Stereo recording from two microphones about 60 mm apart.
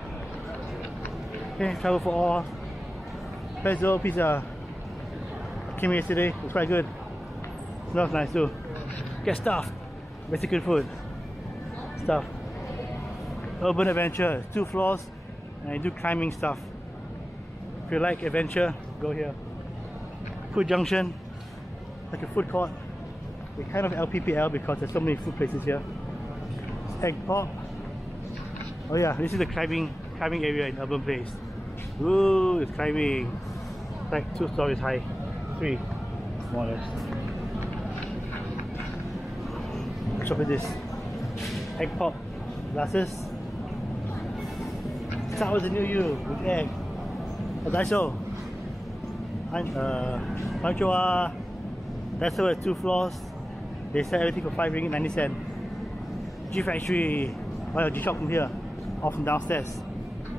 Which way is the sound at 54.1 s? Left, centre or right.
Centre.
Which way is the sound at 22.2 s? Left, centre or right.
Left.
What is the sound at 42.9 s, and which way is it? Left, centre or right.
Speech, left.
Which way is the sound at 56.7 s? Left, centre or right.
Left.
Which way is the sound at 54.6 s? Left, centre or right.
Left.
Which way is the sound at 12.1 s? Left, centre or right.
Centre.